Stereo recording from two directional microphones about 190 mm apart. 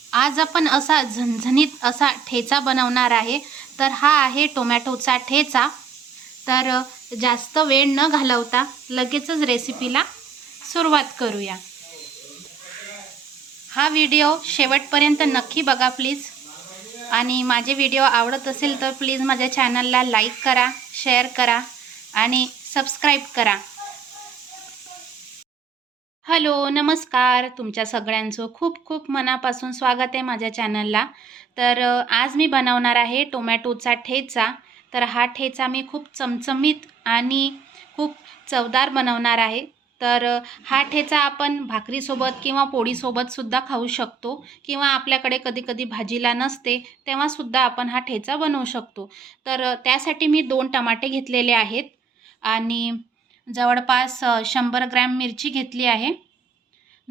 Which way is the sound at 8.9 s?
Centre (ahead or behind).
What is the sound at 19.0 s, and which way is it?
Speech, 5° left (ahead or behind).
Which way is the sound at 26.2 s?
5° left (ahead or behind).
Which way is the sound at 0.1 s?
5° left (ahead or behind).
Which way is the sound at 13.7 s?
5° left (ahead or behind).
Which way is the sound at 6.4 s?
20° left (ahead or behind).